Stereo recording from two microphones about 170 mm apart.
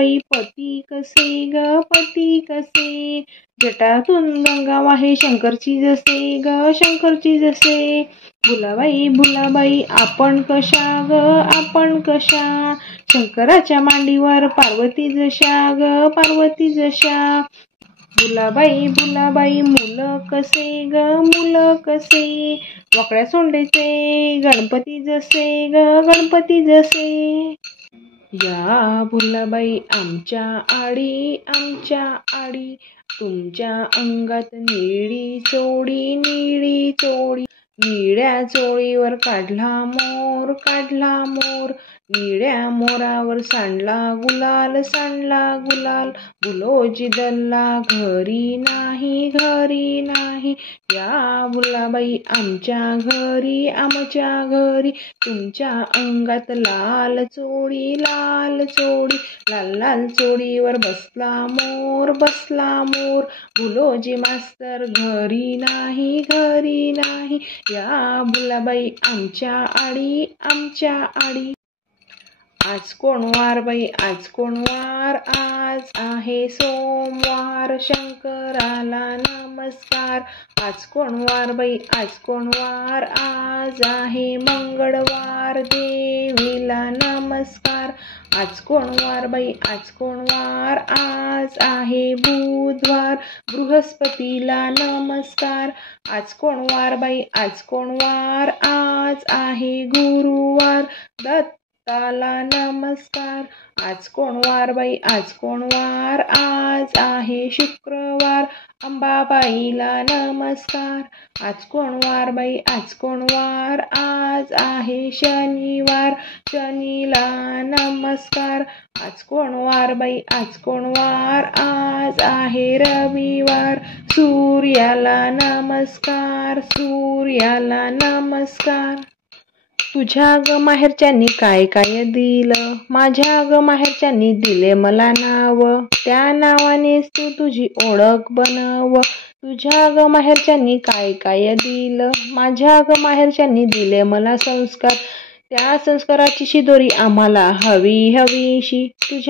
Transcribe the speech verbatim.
पती कसे ग पती कसे, जटातून गंगा वाहे शंकरची जसे ग शंकरची जसे. भुलाबाई भुलाबाई आपण कशा ग आपण कशा, शंकराच्या मांडीवर पार्वती जशा ग पार्वती जशा. भुलाबाई भुलाबाई मुलं कसे ग मुलं कसे, वाकड्या सोंडेचे गणपती जसे ग गणपती जसे. या भुलाबाई आमच्या आडी आमच्या आडी, तुमच्या अंगात निळी चोळी निळी चोळी. निळ्या चोळीवर काढला मोर काढला मोर, निळ्या मोरावर सांडला गुलाल सांडला गुलाल. बुलोजी दल्ला घरी नाही घरी नाही, या भुलाबाई आमच्या घरी आमच्या घरी. तुमच्या अंगात लाल चोळी लाल चोळी, लाल लाल चोळीवर बसला मोर बसला मोर. बुलोजी मास्तर घरी नाही घरी नाही, या भुलाबाई आमच्या आडी आमच्या आडी. आज कोण वार बाई आज कोण वार, आज आहे सोमवार शंकराला नमस्कार. आज कोण वार बाई आज कोण वार, आज आहे मंगळवार देवीला नमस्कार. आज कोण वार बाई आज कोण वार, आज आहे बुधवार बृहस्पतीला नमस्कार. आज कोण वार बाई आज कोण वार, आज आहे गुरुवार दत्ताला नमस्कार. आज कोण वार बाई आज कोण वार, आज आहे शुक्रवार अंबाबाईला नमस्कार. आज कोण वार बाई आज कोण वार, आज आहे शनिवार शनीला नमस्कार. आज कोण वार बाई आज कोण वार, आज आहे रविवार सूर्याला नमस्कार सूर्याला नमस्कार. तुझ्या ग माहेरच्यांनी काय काय दिलं, माझ्या ग माहेरच्यांनी दिले मला नाव, त्या नावानेच तू तुझी ओळख बनव. तुझ्या ग माहेरच्यांनी काय काय दिलं, माझ्या ग माहेरच्यांनी दिले मला संस्कार, त्या संस्काराची शिदोरी आम्हाला हवी हवीशी. तुझ्या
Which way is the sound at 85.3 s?
60° left (ahead or behind).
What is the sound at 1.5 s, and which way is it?
Speech, 45° left (ahead or behind).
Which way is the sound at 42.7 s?
55° left (ahead or behind).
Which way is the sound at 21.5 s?
45° left (ahead or behind).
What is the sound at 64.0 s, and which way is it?
Dishes, 60° left (ahead or behind).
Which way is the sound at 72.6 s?
55° left (ahead or behind).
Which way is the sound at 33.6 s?
55° left (ahead or behind).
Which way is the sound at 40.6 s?
60° left (ahead or behind).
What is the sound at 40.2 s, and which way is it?
Speech, 55° left (ahead or behind).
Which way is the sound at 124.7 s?
60° left (ahead or behind).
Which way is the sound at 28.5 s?
55° left (ahead or behind).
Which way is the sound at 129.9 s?
55° left (ahead or behind).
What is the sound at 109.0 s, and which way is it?
Hands, 60° left (ahead or behind).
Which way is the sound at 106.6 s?
55° left (ahead or behind).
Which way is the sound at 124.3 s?
50° left (ahead or behind).